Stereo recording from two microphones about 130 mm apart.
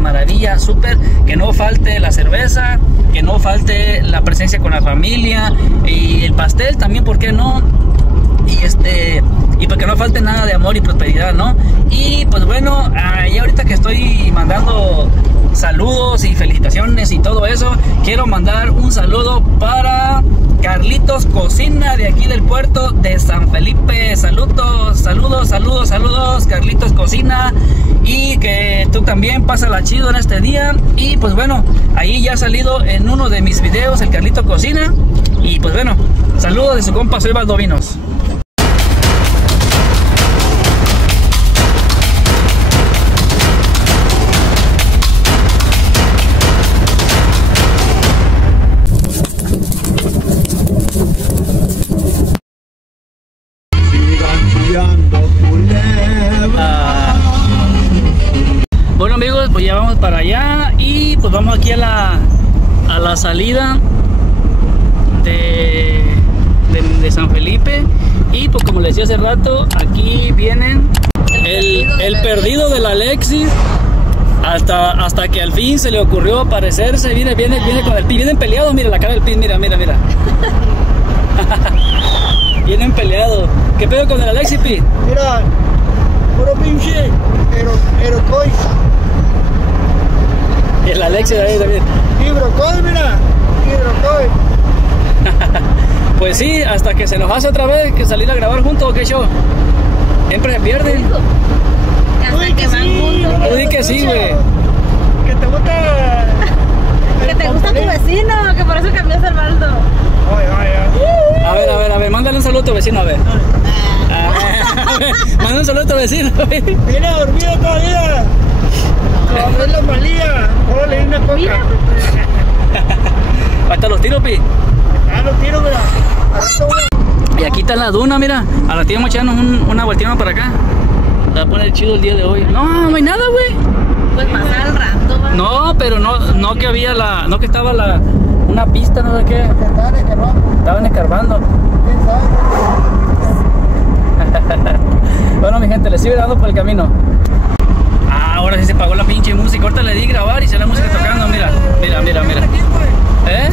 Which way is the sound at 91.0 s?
65° left (ahead or behind).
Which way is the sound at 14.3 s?
15° left (ahead or behind).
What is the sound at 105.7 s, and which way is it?
Speech, centre (ahead or behind).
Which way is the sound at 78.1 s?
85° left.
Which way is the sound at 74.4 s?
50° left (ahead or behind).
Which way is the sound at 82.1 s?
50° left (ahead or behind).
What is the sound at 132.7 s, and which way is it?
Speech, 30° left (ahead or behind).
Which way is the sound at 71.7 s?
50° left (ahead or behind).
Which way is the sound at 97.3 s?
70° left (ahead or behind).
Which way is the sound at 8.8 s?
15° left (ahead or behind).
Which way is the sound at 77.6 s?
40° left (ahead or behind).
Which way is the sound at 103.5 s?
75° left (ahead or behind).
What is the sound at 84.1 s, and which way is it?
Speech, 70° left (ahead or behind).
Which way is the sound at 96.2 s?
90° left.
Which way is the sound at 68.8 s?
35° left (ahead or behind).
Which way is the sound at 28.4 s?
15° left (ahead or behind).